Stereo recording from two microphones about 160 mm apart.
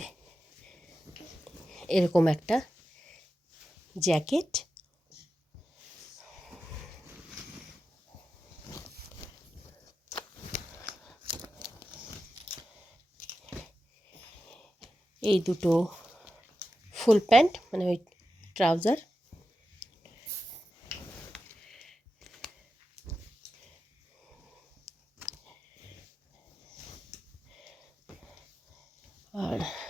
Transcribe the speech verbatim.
এরকম একটা জ্যাকেট, এই দুটো ফুল প্যান্ট মানে ওই ট্রাউজার, আর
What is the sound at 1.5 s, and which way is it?
Speech, 5° left (ahead or behind).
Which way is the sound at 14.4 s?
5° left (ahead or behind).